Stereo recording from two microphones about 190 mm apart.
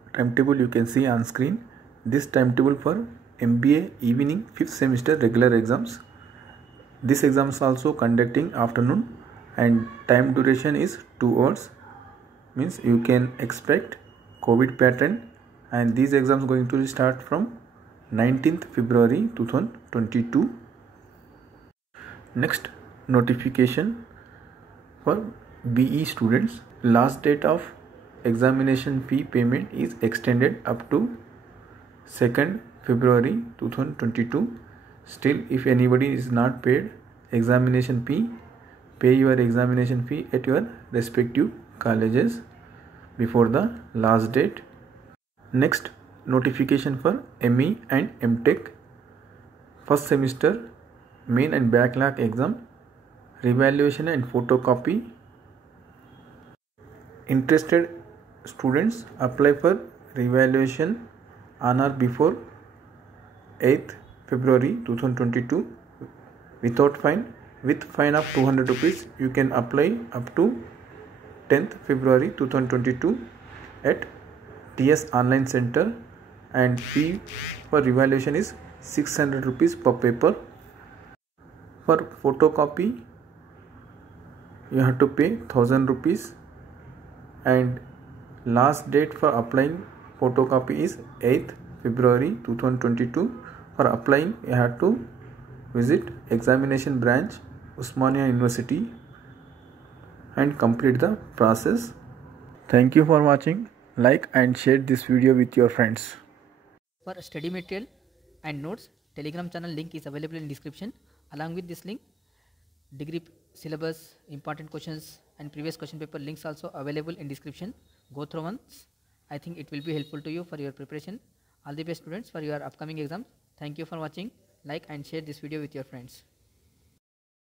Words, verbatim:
timetable you can see on screen. This timetable for M B A evening fifth semester regular exams. This exams also conducting afternoon and time duration is two hours. Means you can expect COVID pattern, and these exams going to start from nineteenth February two thousand twenty-two. Next notification for B E students. Last date of examination fee payment is extended up to second February two thousand twenty-two. Still, if anybody is not paid examination fee, pay your examination fee at your respective colleges before the last date. Next notification for M E and M Tech first semester main and backlog exam, revaluation and photocopy. Interested students apply for revaluation on or before eighth February two thousand twenty-two without fine. With fine of two hundred rupees you can apply up to tenth February two thousand twenty-two at T S Online Center, and fee for revaluation is six hundred rupees per paper. For photocopy you have to pay one thousand rupees, and last date for applying photocopy is eighth February two thousand twenty-two. For applying you have to visit examination branch Osmania University and complete the process. Thank you for watching. Like and share this video with your friends. For study material and notes, Telegram channel link is available in description. Along with this link, degree syllabus, important questions and previous question paper links also available in description. Go through once. I think it will be helpful to you for your preparation. All the best students for your upcoming exams. Thank you for watching. Like and share this video with your friends.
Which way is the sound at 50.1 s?
10° right (ahead or behind).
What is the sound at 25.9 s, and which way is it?
Speech, 10° right (ahead or behind).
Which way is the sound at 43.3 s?
10° right (ahead or behind).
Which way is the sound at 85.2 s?
15° right (ahead or behind).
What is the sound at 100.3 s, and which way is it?
Speech, 15° right (ahead or behind).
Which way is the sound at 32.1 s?
10° right (ahead or behind).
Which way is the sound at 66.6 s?
15° right (ahead or behind).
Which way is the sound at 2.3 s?
20° right (ahead or behind).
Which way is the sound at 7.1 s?
15° right (ahead or behind).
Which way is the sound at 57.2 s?
15° right (ahead or behind).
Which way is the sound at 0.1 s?
20° right (ahead or behind).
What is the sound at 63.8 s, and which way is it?
Speech, 15° right (ahead or behind).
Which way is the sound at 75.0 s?
15° right (ahead or behind).